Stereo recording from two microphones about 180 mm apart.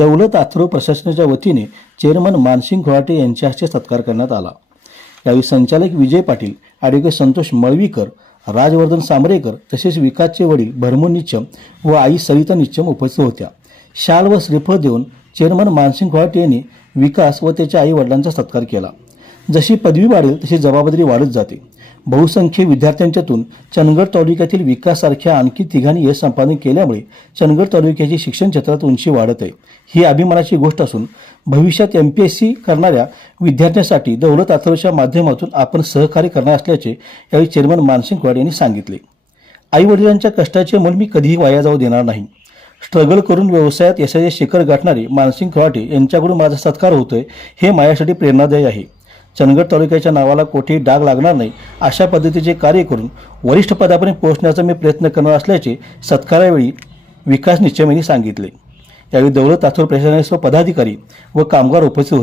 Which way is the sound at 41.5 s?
35° right (ahead or behind).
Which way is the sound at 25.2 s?
45° right (ahead or behind).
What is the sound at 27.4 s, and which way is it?
A man's voice, 30° right (ahead or behind).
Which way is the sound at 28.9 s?
25° right (ahead or behind).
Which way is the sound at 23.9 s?
30° right (ahead or behind).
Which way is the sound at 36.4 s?
50° right (ahead or behind).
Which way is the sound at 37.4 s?
30° right (ahead or behind).